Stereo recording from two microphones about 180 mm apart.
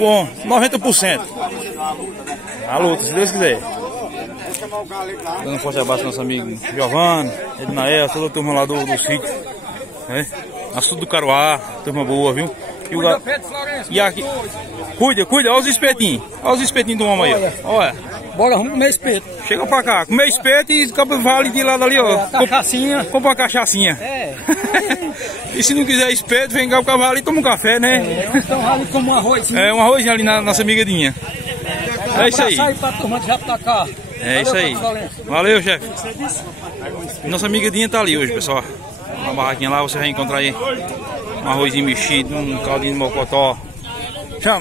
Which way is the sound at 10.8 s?
10° left (ahead or behind).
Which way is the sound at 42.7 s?
15° left (ahead or behind).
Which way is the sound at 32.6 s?
25° left (ahead or behind).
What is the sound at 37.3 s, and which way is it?
Speech, 5° left (ahead or behind).